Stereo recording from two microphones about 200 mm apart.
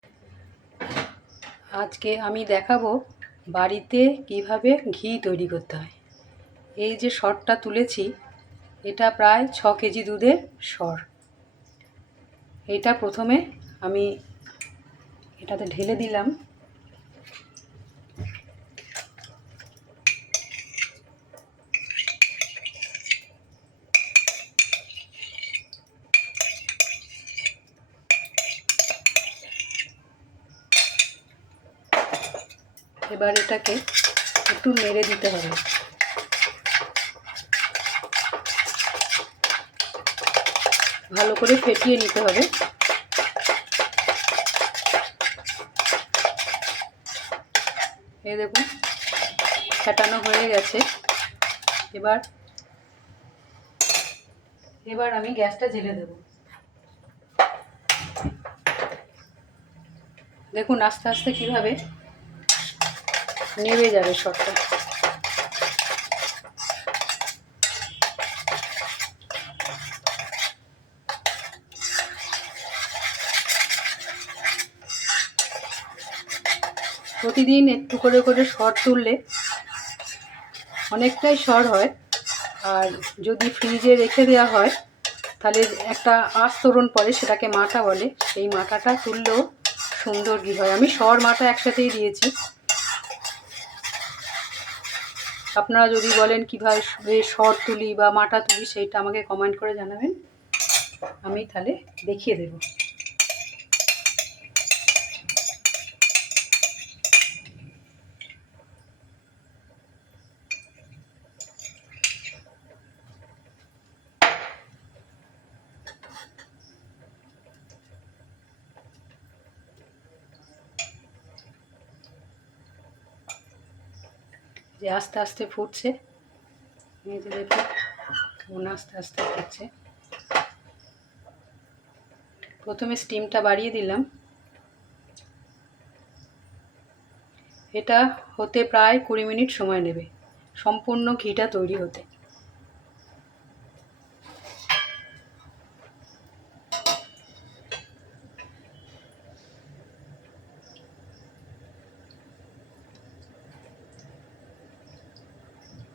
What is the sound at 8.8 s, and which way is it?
Speech, 25° left (ahead or behind).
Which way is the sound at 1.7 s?
20° left (ahead or behind).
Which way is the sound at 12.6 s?
25° left (ahead or behind).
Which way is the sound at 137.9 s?
25° left (ahead or behind).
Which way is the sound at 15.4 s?
30° left (ahead or behind).